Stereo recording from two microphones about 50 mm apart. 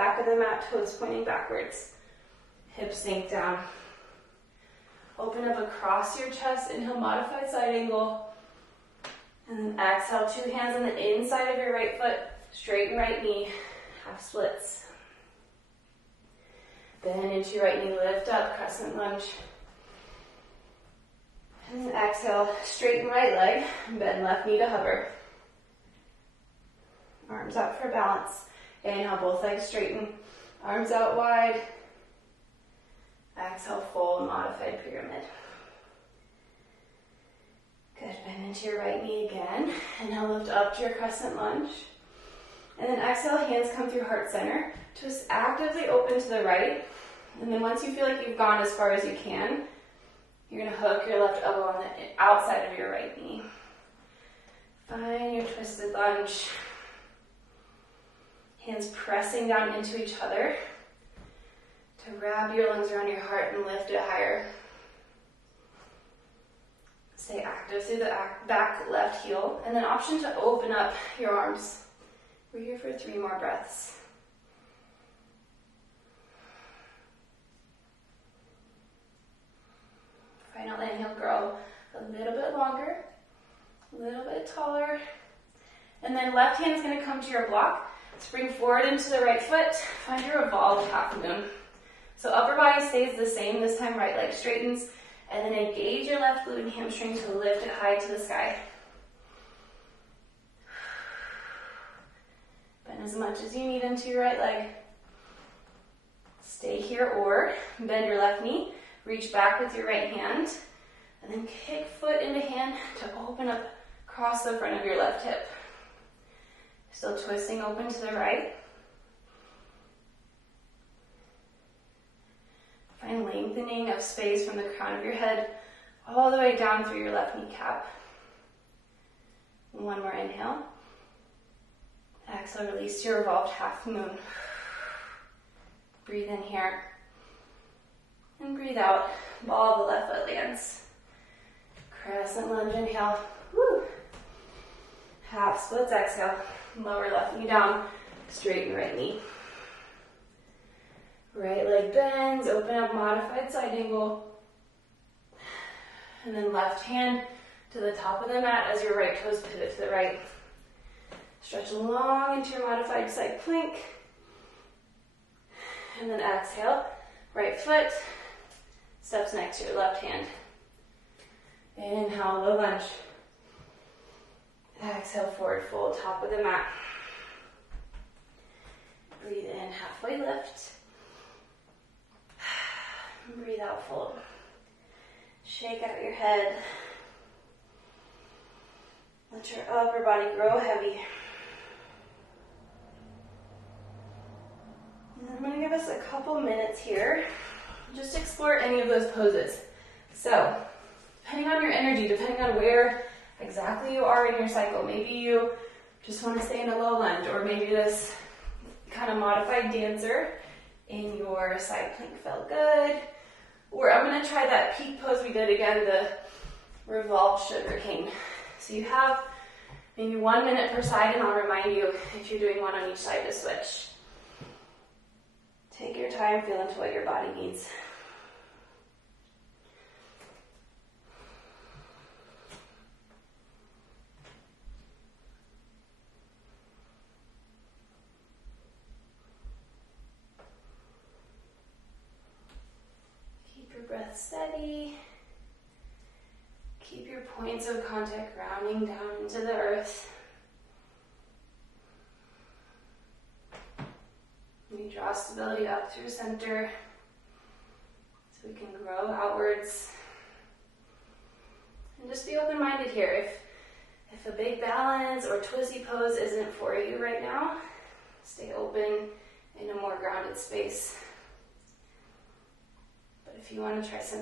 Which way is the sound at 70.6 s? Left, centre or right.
Left.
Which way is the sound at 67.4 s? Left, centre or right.
Left.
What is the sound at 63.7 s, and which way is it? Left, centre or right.
A woman's voice, left.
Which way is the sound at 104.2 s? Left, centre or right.
Left.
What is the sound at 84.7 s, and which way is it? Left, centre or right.
Speech, centre.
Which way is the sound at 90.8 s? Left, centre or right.
Left.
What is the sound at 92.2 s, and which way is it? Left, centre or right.
A woman's voice, left.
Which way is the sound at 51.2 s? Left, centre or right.
Centre.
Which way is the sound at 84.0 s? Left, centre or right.
Centre.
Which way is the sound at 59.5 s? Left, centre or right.
Left.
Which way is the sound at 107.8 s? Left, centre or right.
Left.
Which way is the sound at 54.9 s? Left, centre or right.
Centre.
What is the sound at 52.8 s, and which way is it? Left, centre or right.
Speech, centre.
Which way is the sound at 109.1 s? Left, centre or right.
Left.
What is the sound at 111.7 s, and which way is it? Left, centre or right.
A woman's voice, left.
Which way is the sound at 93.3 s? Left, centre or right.
Left.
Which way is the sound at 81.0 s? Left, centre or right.
Centre.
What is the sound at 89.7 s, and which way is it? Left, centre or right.
Speech, centre.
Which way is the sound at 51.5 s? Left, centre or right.
Centre.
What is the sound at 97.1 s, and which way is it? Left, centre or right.
A woman's voice, left.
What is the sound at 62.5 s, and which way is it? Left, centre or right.
A man's voice, left.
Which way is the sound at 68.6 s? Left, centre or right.
Left.